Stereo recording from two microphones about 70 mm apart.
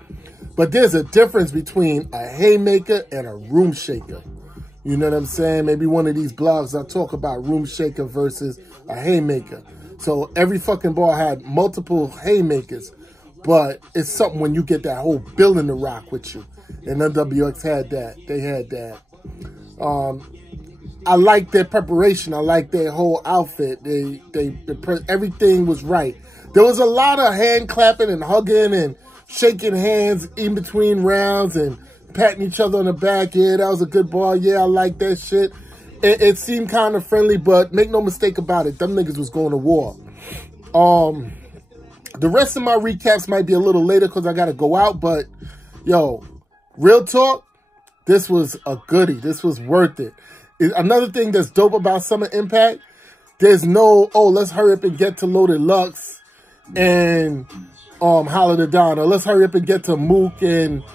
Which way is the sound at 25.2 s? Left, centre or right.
Right.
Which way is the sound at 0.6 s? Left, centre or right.
Right.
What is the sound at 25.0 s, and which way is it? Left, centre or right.
Speech, right.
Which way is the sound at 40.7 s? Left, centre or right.
Right.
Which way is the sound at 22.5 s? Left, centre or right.
Right.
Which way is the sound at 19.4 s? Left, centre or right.
Right.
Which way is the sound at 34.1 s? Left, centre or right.
Right.